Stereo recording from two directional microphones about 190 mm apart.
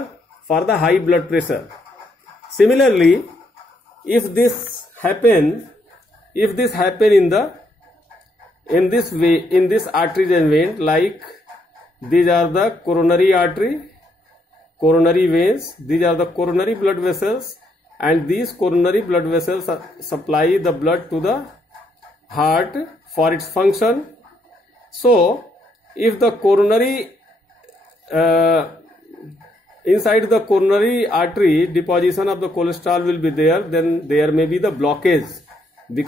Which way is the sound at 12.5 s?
Centre (ahead or behind).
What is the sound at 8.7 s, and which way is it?
Speech, 45° left (ahead or behind).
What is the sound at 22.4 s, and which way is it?
Speech, centre (ahead or behind).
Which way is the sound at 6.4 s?
Centre (ahead or behind).